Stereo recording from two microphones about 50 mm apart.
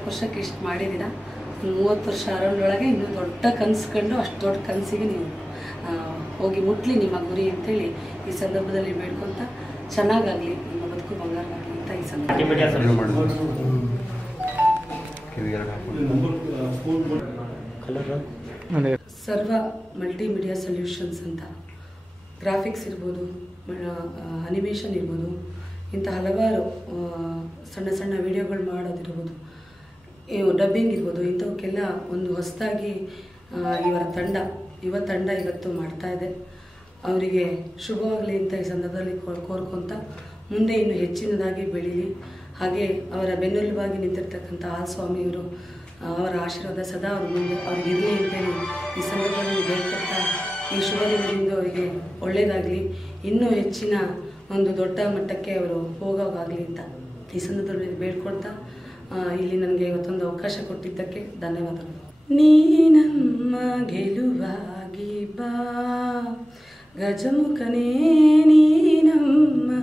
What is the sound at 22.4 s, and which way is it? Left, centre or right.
A woman's voice, centre.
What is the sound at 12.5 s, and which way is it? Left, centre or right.
A man's voice, centre.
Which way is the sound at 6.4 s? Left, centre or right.
Centre.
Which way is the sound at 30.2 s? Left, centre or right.
Centre.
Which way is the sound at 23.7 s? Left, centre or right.
Centre.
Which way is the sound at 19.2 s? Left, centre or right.
Centre.